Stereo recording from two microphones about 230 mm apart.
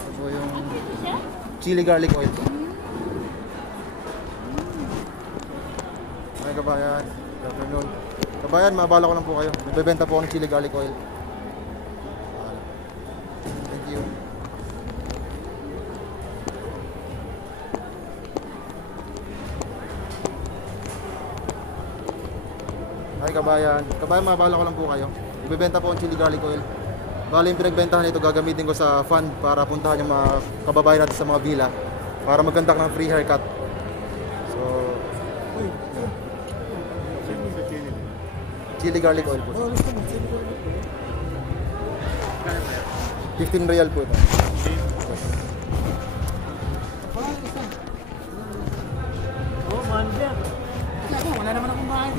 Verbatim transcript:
Ito po yung chili garlic oil po. Ay kabayan, good afternoon. Kabayan, maabala ko lang po kayo. Nagbebenta po ako ng chili garlic oil. Thank you. Ay kabayan, kabayan, maabala ko lang po kayo. Nagbebenta po ng chili garlic oil. Bali yung pinagbentahan nito gagamitin ko sa fund para puntahan yung mga kababayan natin sa mga villa para magkandak ng free haircut. So, chili garlic oil po. fifteen real po ito. Oh, man. Wala naman akong bahay.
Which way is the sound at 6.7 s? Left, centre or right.
Right.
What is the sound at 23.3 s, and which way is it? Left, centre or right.
A man's voice, right.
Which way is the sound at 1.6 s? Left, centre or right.
Right.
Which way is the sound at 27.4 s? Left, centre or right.
Right.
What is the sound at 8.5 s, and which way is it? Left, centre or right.
A man's voice, right.